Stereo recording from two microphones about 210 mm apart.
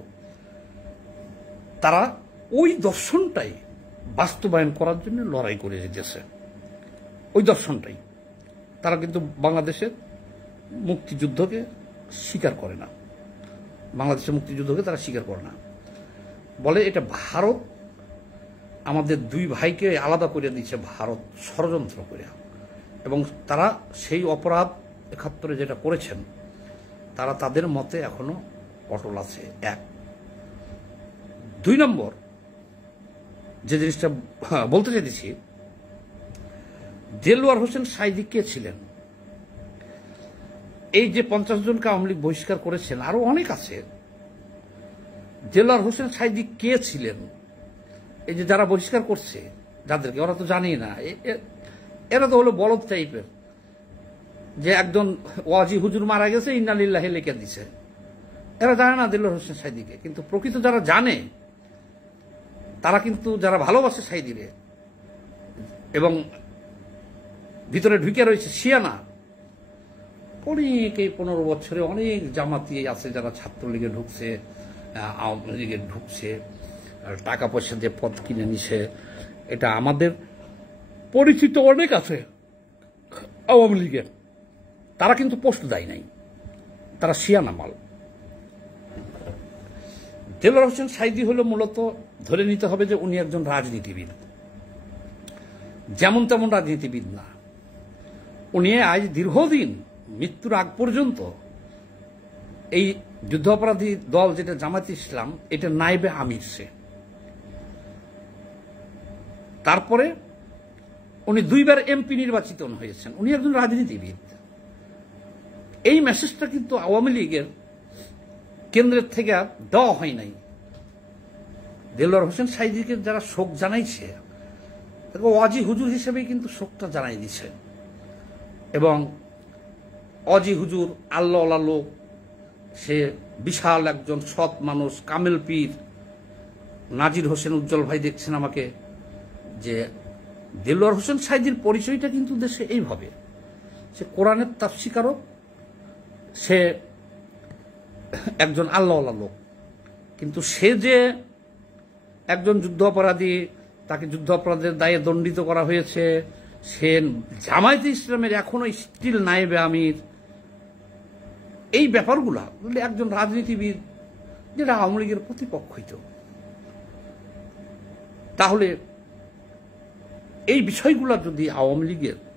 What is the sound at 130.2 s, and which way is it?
A man's voice, centre (ahead or behind).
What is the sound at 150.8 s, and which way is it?
Speech, centre (ahead or behind).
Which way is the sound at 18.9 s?
Centre (ahead or behind).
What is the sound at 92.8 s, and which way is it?
A man's voice, 5° right (ahead or behind).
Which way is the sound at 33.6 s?
5° right (ahead or behind).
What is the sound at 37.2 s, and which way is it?
A man's voice, centre (ahead or behind).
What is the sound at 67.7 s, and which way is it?
A man's voice, centre (ahead or behind).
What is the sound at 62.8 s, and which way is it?
A man's voice, 5° right (ahead or behind).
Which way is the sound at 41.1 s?
5° right (ahead or behind).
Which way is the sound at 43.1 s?
5° right (ahead or behind).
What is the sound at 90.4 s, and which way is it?
Speech, centre (ahead or behind).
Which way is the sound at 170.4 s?
Centre (ahead or behind).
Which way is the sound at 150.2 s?
Centre (ahead or behind).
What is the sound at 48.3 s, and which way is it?
A man's voice, 10° right (ahead or behind).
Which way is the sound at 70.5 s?
10° right (ahead or behind).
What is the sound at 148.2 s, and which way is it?
A man's voice, 5° right (ahead or behind).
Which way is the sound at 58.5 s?
5° right (ahead or behind).